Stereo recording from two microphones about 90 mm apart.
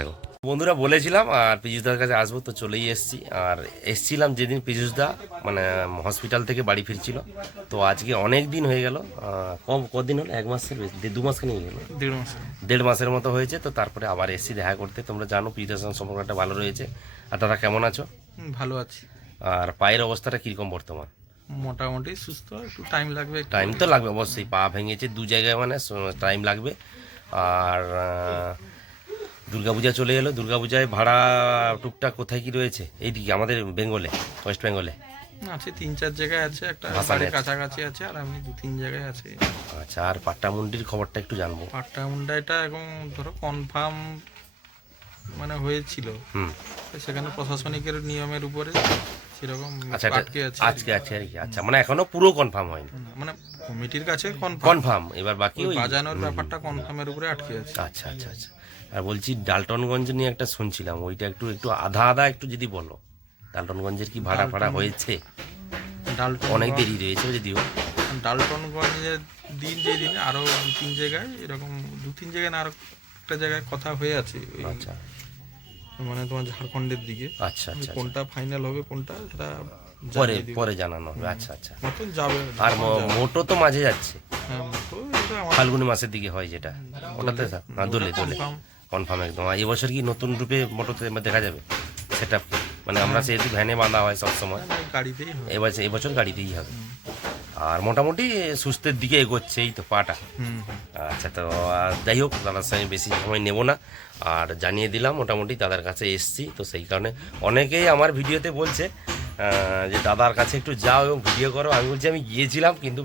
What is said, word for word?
বন্ধুরা বলেছিলাম আর পীযুষদার কাছে আসবো, তো চলেই এসেছি। আর এসছিলাম যেদিন পীযুষদা মানে হসপিটাল থেকে বাড়ি ফিরছিল, তো আজকে অনেক দিন হয়ে গেল। কম কদিন হলো, এক মাসের দু মাস নিয়ে গেল, দেড় মাস দেড় মাসের মতো হয়েছে। তো তারপরে আবার এসছি দেখা করতে। তোমরা জানো পীযুষদার সঙ্গে সম্পর্কটা ভালো রয়েছে। আর দাদা কেমন আছো? ভালো আছি। আর পায়ের অবস্থাটা কীরকম বর্তমান? মোটামুটি সুস্থ, একটু টাইম লাগবে। টাইম তো লাগবে অবশ্যই, পা ভেঙেছে দু জায়গায়, মানে টাইম লাগবে। আর দুর্গাপূজা চলে এলো, দুর্গাপূজায় ভাড়া টুকটাক কোথায় কি রয়েছে এইদিকে আমাদের বেঙ্গলে, ওয়েস্ট বেঙ্গলে? আছে তিন চার জায়গায় আছে, একটা কাছাকাছি আছে আর আমি দু তিন জায়গায় আছে। আচ্ছা, আর পাট্টামুন্ডির খবরটা একটু জানবো। পাট্টামুন্ডাটা এখন ধরো কনফার্ম মানে হয়েছিল, সেখানে প্রশাসনিকের নিয়মের উপরে সেরকম আটকে আছে আজকে আছে আর কি। আচ্ছা, মানে এখনো পুরো কনফার্ম হয়নি, মানে কমিটির কাছে কনফার্ম, এবার বাকি বাজানোর ব্যাপারটা কনফার্মের উপরে আটকে আছে। আচ্ছা আচ্ছা আচ্ছা। আর বলছি ডালটনগঞ্জ নিয়ে একটা শুনছিলাম, ওইটা একটু একটু আধা আধা একটু যদি বলো, ডালটনগঞ্জের কি ভাড়া ফাড়া হয়েছে? ডালটন অনেক দেরি রয়েছে যদিও। ডালটনগঞ্জের দিন যে দিন আরো দু তিন জায়গায় এরকম, দু তিন জায়গায় না আরো একটা জায়গায় কথা হয়ে আছে। আচ্ছা, মানে তোমার ঝাড়খণ্ডের দিকে। আচ্ছা আচ্ছা, কোনটা ফাইনাল হবে কোনটা সেটা পরে পরে জানানো হবে। আচ্ছা আচ্ছা, মতন যাবে। আর মোটো তো মাঝে যাচ্ছে, ফাল্গুনি মাসের দিকে হয় যেটা, ওটাতে না দোলে দোলে কনফার্ম একদম। এবছর কি নতুন রূপে মোটোতে দেখা যাবে সেটা? মানে আমরা যেহেতু ভ্যানে বাঁধা হয় সবসময়, গাড়িতেই এবছর এবছর গাড়িতেই হবে। আর মোটামুটি সুস্থের দিকে এগোচ্ছে এই তো পাটা। আচ্ছা, তো যাই হোক, দাদার সঙ্গে বেশি সময় নেব না। আর জানিয়ে দিলাম মোটামুটি দাদার কাছে এসছি, তো সেই কারণে অনেকেই আমার ভিডিওতে বলছে যে দাদার কাছে একটু যাও এবং ভিডিও করো। আমি বলছি আমি গিয়েছিলাম, কিন্তু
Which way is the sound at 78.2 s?
40° left (ahead or behind).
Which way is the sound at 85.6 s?
20° right (ahead or behind).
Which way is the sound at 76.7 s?
30° left (ahead or behind).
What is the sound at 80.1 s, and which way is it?
Speech, 20° right (ahead or behind).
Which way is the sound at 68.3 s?
45° left (ahead or behind).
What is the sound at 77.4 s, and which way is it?
Speech, 20° right (ahead or behind).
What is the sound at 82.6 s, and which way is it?
Speech, 15° right (ahead or behind).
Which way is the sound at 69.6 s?
35° left (ahead or behind).